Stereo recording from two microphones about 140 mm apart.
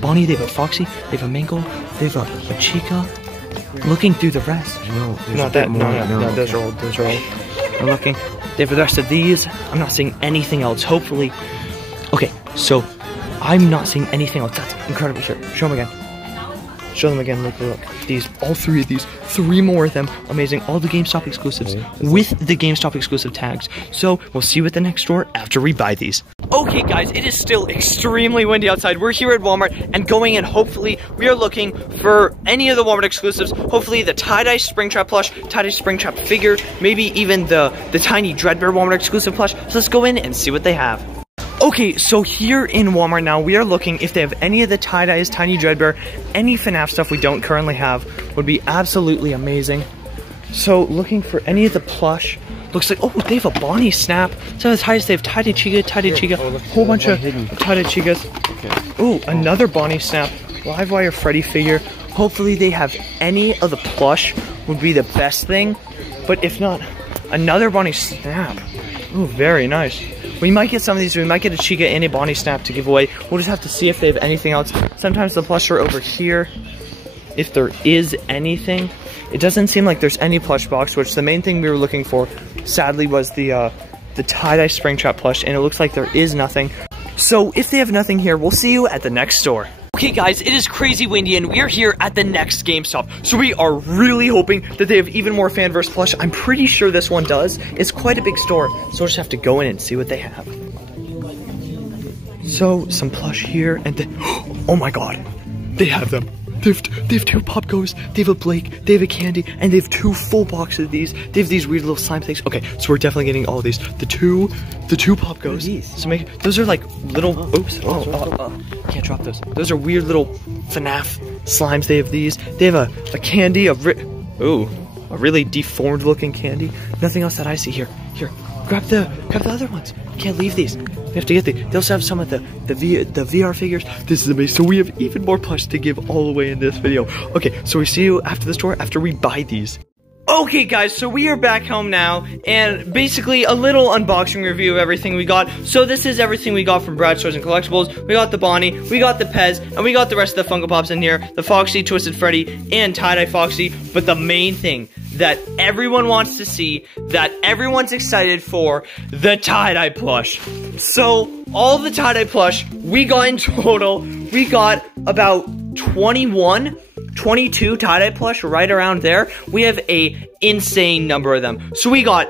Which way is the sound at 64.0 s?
Centre (ahead or behind).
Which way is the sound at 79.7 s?
15° right (ahead or behind).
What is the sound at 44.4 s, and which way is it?
Speech, 20° right (ahead or behind).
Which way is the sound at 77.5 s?
5° left (ahead or behind).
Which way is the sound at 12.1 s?
Centre (ahead or behind).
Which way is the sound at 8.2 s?
5° right (ahead or behind).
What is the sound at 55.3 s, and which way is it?
Speech, 10° left (ahead or behind).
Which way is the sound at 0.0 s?
Centre (ahead or behind).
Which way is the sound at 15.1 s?
20° right (ahead or behind).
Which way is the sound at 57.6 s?
Centre (ahead or behind).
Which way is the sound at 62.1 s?
25° right (ahead or behind).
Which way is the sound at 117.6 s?
10° right (ahead or behind).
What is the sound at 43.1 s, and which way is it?
Speech, 10° right (ahead or behind).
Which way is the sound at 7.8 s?
15° right (ahead or behind).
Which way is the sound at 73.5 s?
35° right (ahead or behind).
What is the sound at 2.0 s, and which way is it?
Speech, 25° right (ahead or behind).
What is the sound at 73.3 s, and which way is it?
Speech, 15° right (ahead or behind).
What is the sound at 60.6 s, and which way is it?
Speech, 15° right (ahead or behind).